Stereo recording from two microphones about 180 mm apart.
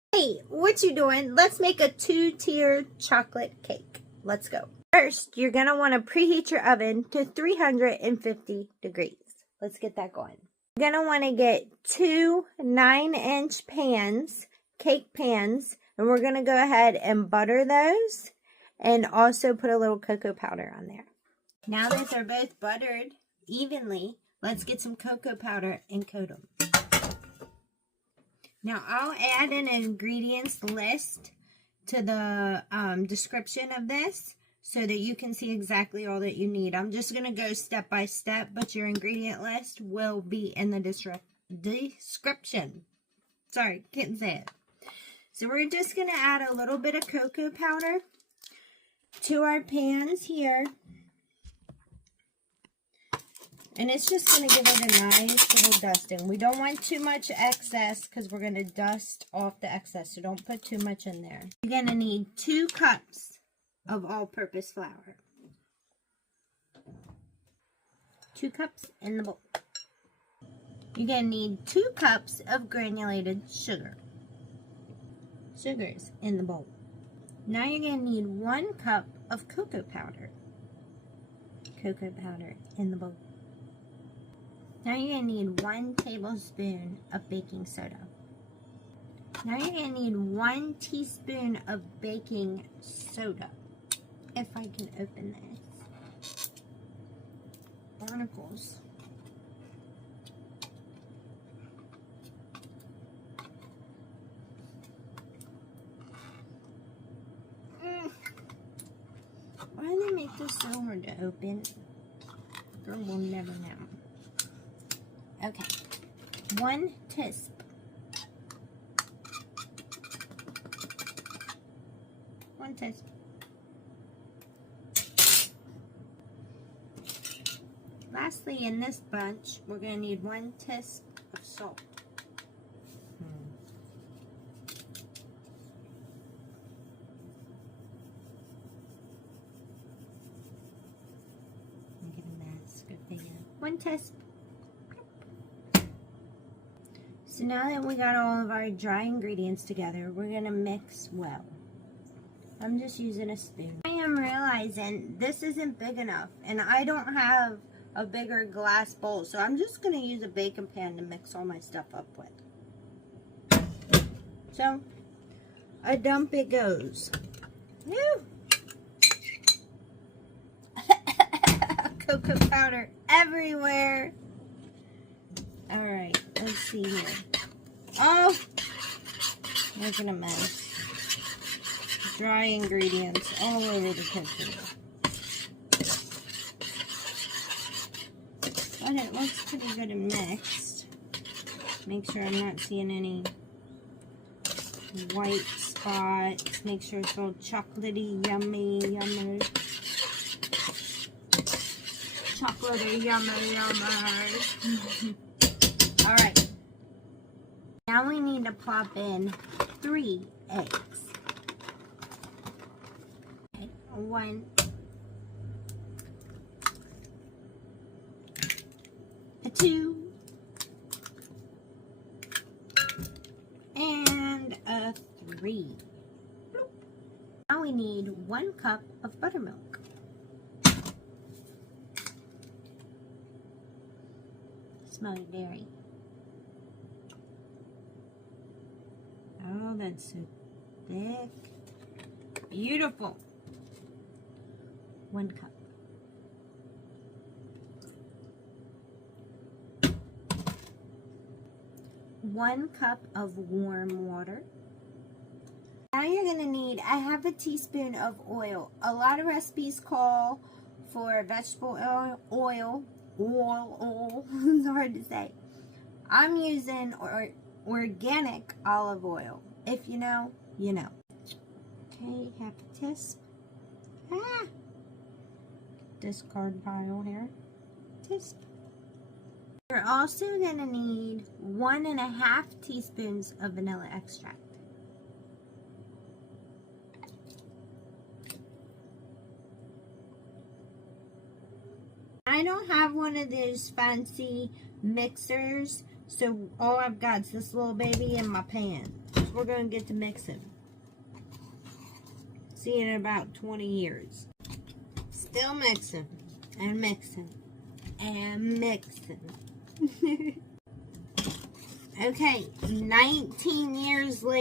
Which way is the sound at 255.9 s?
20° right (ahead or behind).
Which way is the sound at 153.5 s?
15° right (ahead or behind).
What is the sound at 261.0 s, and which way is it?
A child's voice, 20° right (ahead or behind).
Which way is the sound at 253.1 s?
25° right (ahead or behind).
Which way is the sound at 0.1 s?
20° right (ahead or behind).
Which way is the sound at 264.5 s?
20° right (ahead or behind).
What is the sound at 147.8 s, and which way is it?
Speech, 15° right (ahead or behind).